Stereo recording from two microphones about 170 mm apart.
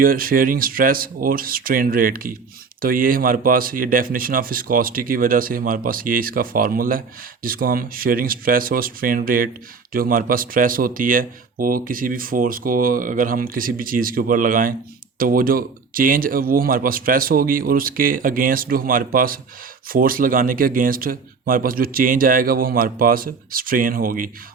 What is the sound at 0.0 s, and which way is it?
Speech, 55° right (ahead or behind).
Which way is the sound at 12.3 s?
55° right (ahead or behind).